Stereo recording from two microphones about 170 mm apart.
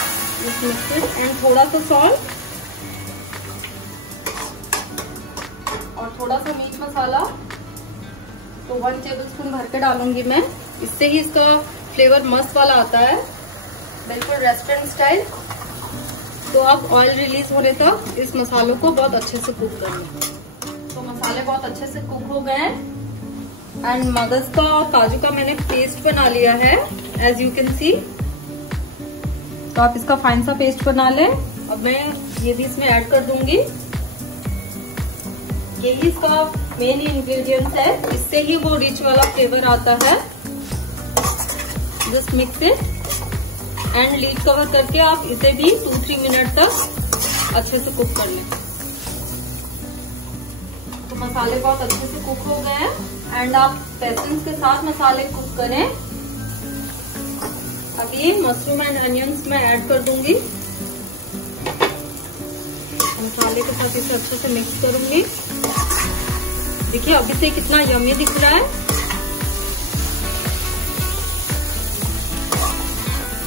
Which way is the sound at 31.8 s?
40° left (ahead or behind).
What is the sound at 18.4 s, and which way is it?
Speech, 40° left (ahead or behind).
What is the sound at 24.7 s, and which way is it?
Speech, 45° left (ahead or behind).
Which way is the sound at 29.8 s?
20° left (ahead or behind).